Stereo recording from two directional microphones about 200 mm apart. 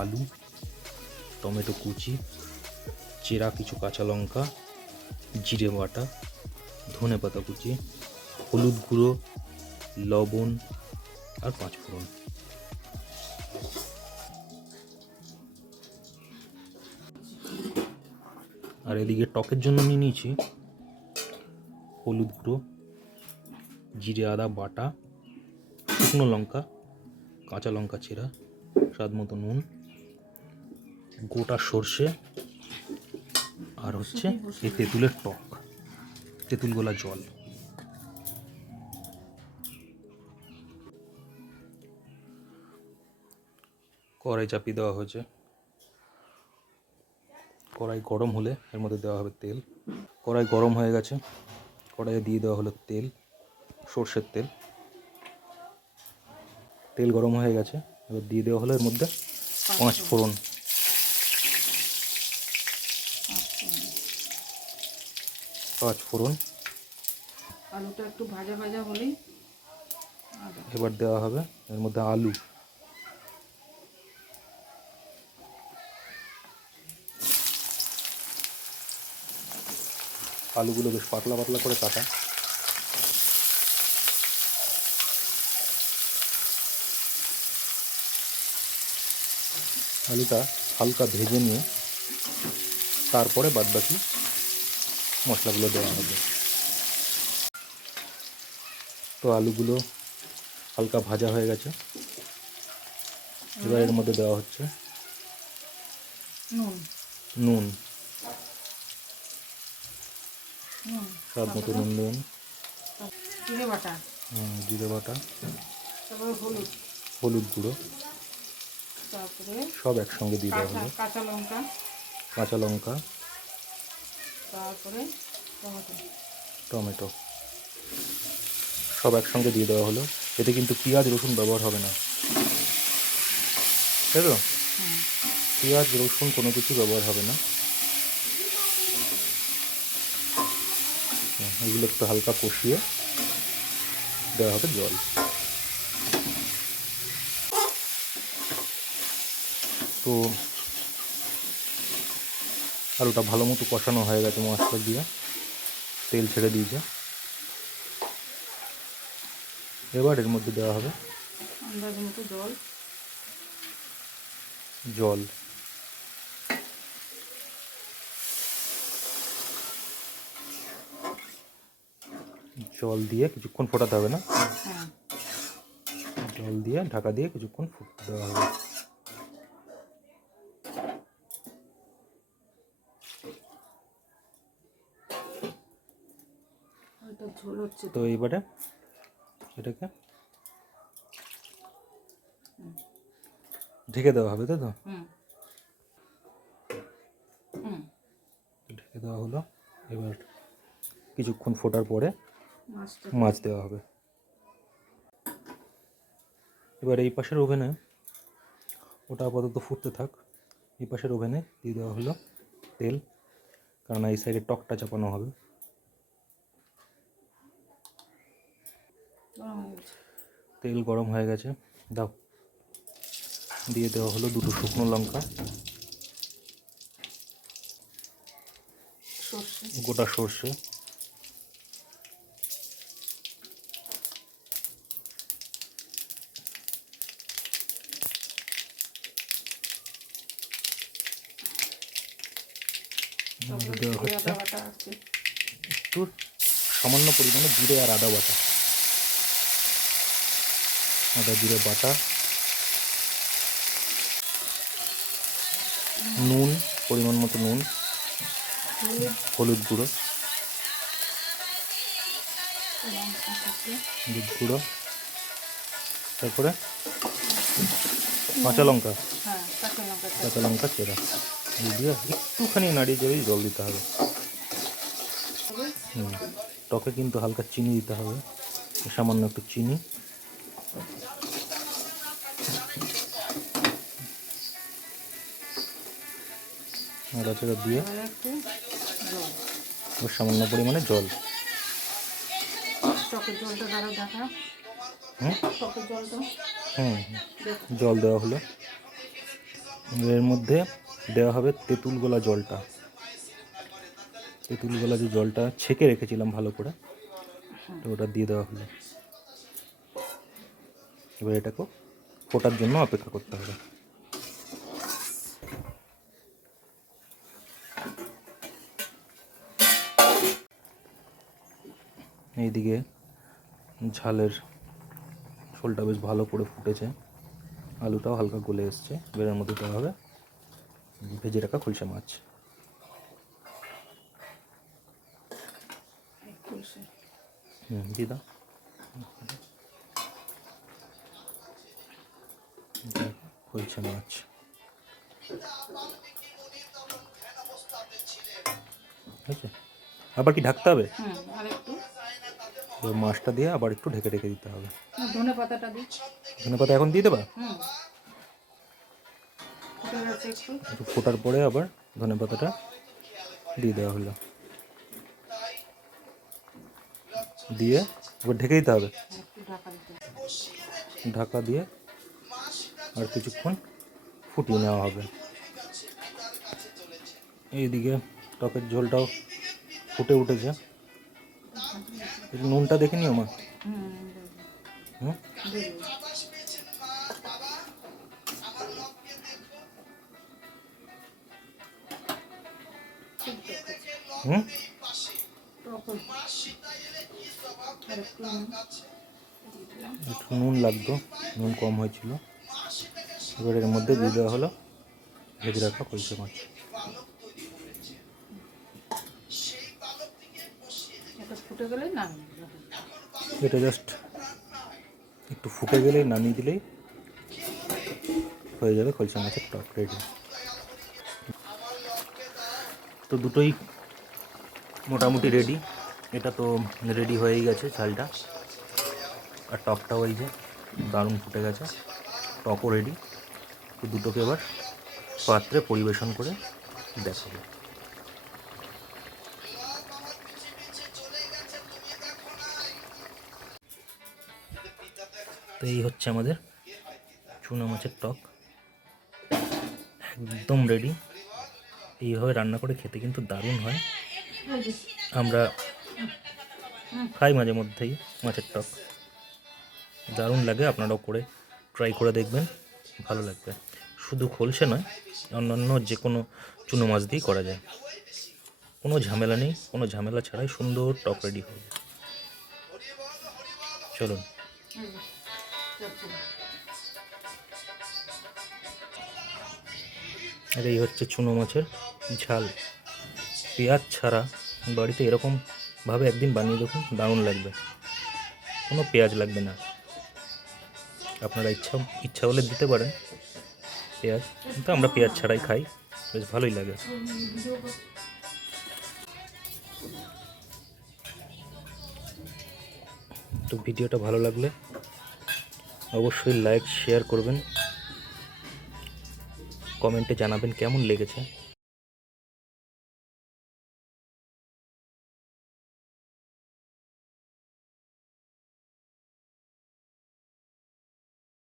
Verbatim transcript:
আলু, টমেটো কুচি, চেরা কিছু কাঁচা লঙ্কা, জিরে বাটা, ধনে পাতা কুচি, হলুদ গুঁড়ো, লবণ আর পাঁচ ফোড়ন। আর এদিকে টকের জন্য নিয়ে নিয়েছি হলুদ গুঁড়ো, জিরে আদা বাটা, শুকনো লঙ্কা, কাঁচা লঙ্কা চেরা, স্বাদ মতো নুন, গোটা সর্ষে আর হচ্ছে এই তেঁতুলের টক, তেঁতুল গোলা জল। কড়াই চাপিয়ে দেওয়া হয়েছে, কড়াই গরম হলে এর মধ্যে দেওয়া হবে তেল। কড়াই গরম হয়ে গেছে, কড়াইয়ে দিয়ে দেওয়া হলো তেল, সর্ষের তেল। তেল গরম হয়ে গেছে, এবার দিয়ে দেওয়া হলো এর মধ্যে পাঁচ ফোড়ন। পাঁচ ফোড়ন আলুটা একটু ভাজা ভাজা হলেই এবার দেওয়া হবে এর মধ্যে আলু। আলুগুলো বেশ পাতলা পাতলা করে কাটা। আলুটা হালকা ভেজে নিয়ে তারপরে বাদবাকি মশলাগুলো দেওয়া হবে। তো আলুগুলো হালকা ভাজা হয়ে গেছে, এবার এর মধ্যে দেওয়া হচ্ছে নুন নুন স্বাদ মতো নুন দেবেন, জিরে বাটা হুম জিরে বাটা তারপরে হলুদ হলুদ গুঁড়ো, তারপরে সব একসঙ্গে দিয়ে দেওয়া হবে। কাঁচা লঙ্কা কাঁচা লঙ্কা তারপরে টমেটো টমেটো সব একসঙ্গে দিয়ে দেওয়া হলো। এতে কিন্তু পেঁয়াজ রসুন ব্যবহার হবে না, তাই তো? পেঁয়াজ রসুন কোনো কিছু ব্যবহার হবে না। এগুলো একটু হালকা কষিয়ে দেওয়া হবে জল। তো আলুটা ভালো মতো কষানো হয়ে গেছে, মশলা দিয়ে তেল ছেড়ে দিয়েছে। এবার এর মধ্যে দেওয়া হবে আন্দাজ মতো জল জল জল দিয়ে কিছুক্ষণ ফোটাতে হবে না? জল দিয়ে ঢাকা দিয়ে কিছুক্ষণ ফুটতে দেওয়া হবে। তো এইবারে এটাকে ঢেকে দেওয়া হবে, তাই তো? ঢেকে দেওয়া হলো। এবার কিছুক্ষণ ফোটার পরে মাছ দেওয়া হবে। এবার এই পাশের ওভেনে ওটা আপাতত ফুটতে থাক, এই পাশের ওভেনে দিয়ে দেওয়া হলো তেল, কারণ এই সাইডে টকটা চাপানো হবে। তেল গরম হয়ে গেছে, দাও। দিয়ে দেওয়া হলো দুটো শুকনো লঙ্কা, গোটা সর্ষে, দেওয়া হচ্ছে একটু সামান্য পরিমাণে জিরে আর আদা বাটা, আদা জিরে বাটা, নুন পরিমাণ মতো নুন, হলুদ গুঁড়ো হলুদ গুঁড়ো তারপরে কাঁচা লঙ্কা কাঁচা লঙ্কা চেরা দিয়ে একটুখানি নাড়িয়ে চাড়িয়ে জল দিতে হবে। হুম টকে কিন্তু হালকা চিনি দিতে হবে, সামান্য একটু চিনি। নাড়াচাড়া দিয়ে ও সামান্য পরিমাণে জল, টকের জলটা দাঁড়াও দেখা, হুম টকের জলটা হুম জল দেওয়া হলো। এর মধ্যে দেওয়া হবে তেঁতুল গোলা জলটা, তেঁতুল গোলা যে জলটা ছেঁকে রেখেছিলাম ভালো করে, তো ওটা দিয়ে দেওয়া হলো। এবার এটাকে ফোটার জন্য অপেক্ষা করতে হবে। এইদিকে ঝালের ঝোলটা বেশ ভালো করে ফুটেছে, আলুটাও হালকা গলে এসছে। এবার এর মধ্যে দেওয়া হবে ভেজে রাখা খুলশা মাছ। হুম দিদা খুলশা মাছ হয়েছে। আবার কি ঢাকতে হবে? মাছটা দিয়ে আবার একটু ঢেকে ঢেকে দিতে হবে। ধনে পাতাটা দিই, ধনে পাতা এখন দিয়ে দেবা? একটু ফোটার পরে আবার ধনে পাতাটা দিয়ে দেওয়া হলো, দিয়ে এবার ঢেকে দিতে হবে। ঢাকা দিয়ে আর কিছুক্ষণ ফুটিয়ে নেওয়া হবে। এইদিকে টকের ঝোলটাও ফুটে উঠেছে। নুনটা দেখে নিও মা। হুম হুম একটু নুন লাগতো, নুন কম হয়েছিল। এবার এর মধ্যে দিয়ে দেওয়া হলো ভেজে রাখা খুলশা মাছ। এটা জাস্ট একটু ফুটে গেলেই নামিয়ে দিলেই হয়ে যাবে খুলশা মাছের টক রেডি। তো দুটোই মোটামুটি রেডি। এটা তো রেডি হয়েই গেছে ঝালটা, আর টকটাও এই যে দারুণ ফুটে গেছে, টকও রেডি। তো দুটোকে এবার পাত্রে পরিবেশন করে দেখাবো। তো এই হচ্ছে আমাদের চুনা মাছের টক, একদম রেডি। এইভাবে রান্না করে খেতে কিন্তু দারুণ হয়। আমরা খাই মাঝে মধ্যেই মাছের টক, দারুণ লাগে। আপনারাও করে ট্রাই করে দেখবেন, ভালো লাগবে। শুধু খোলসে নয়, অন্যান্য যে কোনো চুনো মাছ দিয়েই করা যায়, কোনো ঝামেলা নেই। কোনো ঝামেলা ছাড়াই সুন্দর টক রেডি হবে। চলুন। আর এই হচ্ছে চুনো মাছের ঝাল, পেঁয়াজ ছাড়া। বাড়িতে এরকমভাবে একদিন বানিয়ে দেখুন, দারুণ লাগবে। কোনো পেঁয়াজ লাগবে না, আপনারা ইচ্ছা ইচ্ছা হলে দিতে পারেন পেঁয়াজ, কিন্তু আমরা পেঁয়াজ ছাড়াই খাই, বেশ ভালোই লাগে। তো ভিডিওটা ভালো লাগলে অবশ্যই লাইক শেয়ার করবেন, কমেন্টে জানাবেন কেমন লেগেছে।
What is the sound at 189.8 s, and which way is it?
Speech, 10° right (ahead or behind).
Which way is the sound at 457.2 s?
5° right (ahead or behind).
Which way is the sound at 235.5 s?
Centre (ahead or behind).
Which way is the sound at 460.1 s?
5° right (ahead or behind).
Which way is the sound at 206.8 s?
Centre (ahead or behind).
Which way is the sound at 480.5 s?
5° right (ahead or behind).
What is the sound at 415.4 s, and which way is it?
Speech, 15° right (ahead or behind).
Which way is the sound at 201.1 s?
10° right (ahead or behind).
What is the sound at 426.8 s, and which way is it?
Speech, 10° right (ahead or behind).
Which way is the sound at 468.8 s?
Centre (ahead or behind).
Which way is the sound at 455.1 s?
5° right (ahead or behind).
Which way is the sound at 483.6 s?
10° right (ahead or behind).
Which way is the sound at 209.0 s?
Centre (ahead or behind).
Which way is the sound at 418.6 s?
10° right (ahead or behind).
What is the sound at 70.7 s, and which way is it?
Speech, 5° left (ahead or behind).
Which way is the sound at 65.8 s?
5° right (ahead or behind).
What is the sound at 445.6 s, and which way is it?
Speech, 10° right (ahead or behind).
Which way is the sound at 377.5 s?
5° right (ahead or behind).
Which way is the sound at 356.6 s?
15° right (ahead or behind).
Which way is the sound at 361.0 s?
10° right (ahead or behind).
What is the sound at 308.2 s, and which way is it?
Speech, 10° right (ahead or behind).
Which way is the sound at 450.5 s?
5° right (ahead or behind).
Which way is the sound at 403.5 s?
15° right (ahead or behind).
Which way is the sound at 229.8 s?
5° right (ahead or behind).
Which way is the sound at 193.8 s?
15° right (ahead or behind).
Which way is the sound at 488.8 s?
5° right (ahead or behind).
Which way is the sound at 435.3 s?
15° right (ahead or behind).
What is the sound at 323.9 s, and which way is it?
Speech, 5° right (ahead or behind).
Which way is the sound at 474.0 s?
5° right (ahead or behind).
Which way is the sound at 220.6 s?
5° right (ahead or behind).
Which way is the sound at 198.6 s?
10° right (ahead or behind).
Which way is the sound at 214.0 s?
5° right (ahead or behind).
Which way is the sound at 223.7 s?
Centre (ahead or behind).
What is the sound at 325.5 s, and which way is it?
Speech, 10° right (ahead or behind).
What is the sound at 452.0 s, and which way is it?
Speech, 5° right (ahead or behind).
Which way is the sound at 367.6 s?
10° right (ahead or behind).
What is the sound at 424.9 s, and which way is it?
Speech, 5° right (ahead or behind).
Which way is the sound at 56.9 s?
5° right (ahead or behind).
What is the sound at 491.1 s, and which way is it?
Speech, 5° right (ahead or behind).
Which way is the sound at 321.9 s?
5° right (ahead or behind).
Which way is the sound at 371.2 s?
10° right (ahead or behind).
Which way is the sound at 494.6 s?
Centre (ahead or behind).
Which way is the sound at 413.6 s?
10° right (ahead or behind).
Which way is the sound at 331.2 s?
10° right (ahead or behind).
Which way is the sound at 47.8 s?
10° right (ahead or behind).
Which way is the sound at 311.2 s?
10° right (ahead or behind).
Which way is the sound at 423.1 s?
5° right (ahead or behind).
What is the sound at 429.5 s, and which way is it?
Speech, 15° right (ahead or behind).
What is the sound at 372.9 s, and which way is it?
Speech, 10° right (ahead or behind).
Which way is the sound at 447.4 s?
5° right (ahead or behind).